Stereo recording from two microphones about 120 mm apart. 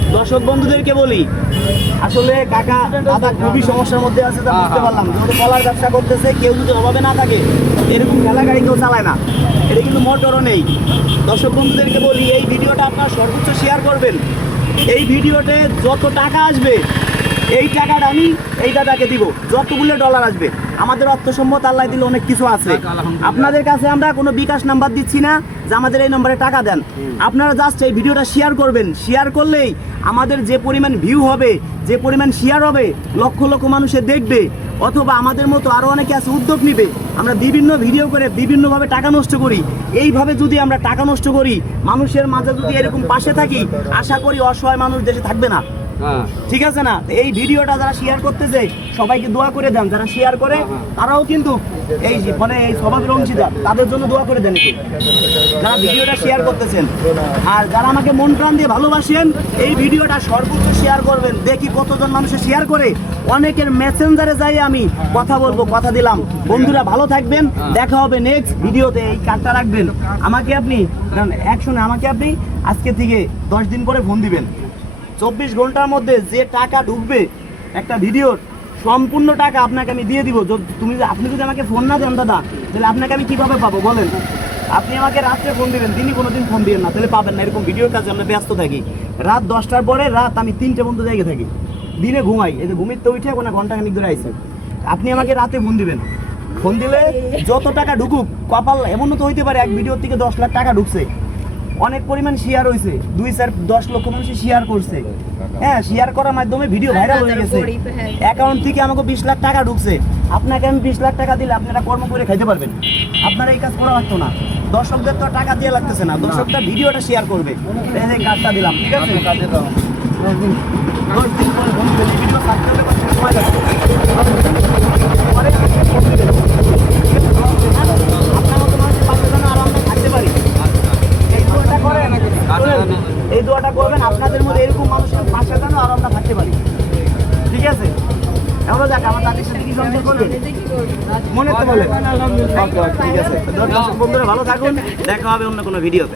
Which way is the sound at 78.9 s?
20° left (ahead or behind).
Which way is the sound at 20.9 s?
30° left (ahead or behind).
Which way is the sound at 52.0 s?
20° left (ahead or behind).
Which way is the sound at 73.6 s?
30° left (ahead or behind).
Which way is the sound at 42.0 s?
20° left (ahead or behind).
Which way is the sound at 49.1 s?
15° left (ahead or behind).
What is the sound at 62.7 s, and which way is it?
Speech, 20° left (ahead or behind).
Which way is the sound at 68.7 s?
5° left (ahead or behind).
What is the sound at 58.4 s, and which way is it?
Speech, 30° left (ahead or behind).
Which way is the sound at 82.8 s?
20° left (ahead or behind).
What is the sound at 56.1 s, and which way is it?
Speech, 20° left (ahead or behind).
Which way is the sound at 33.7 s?
30° left (ahead or behind).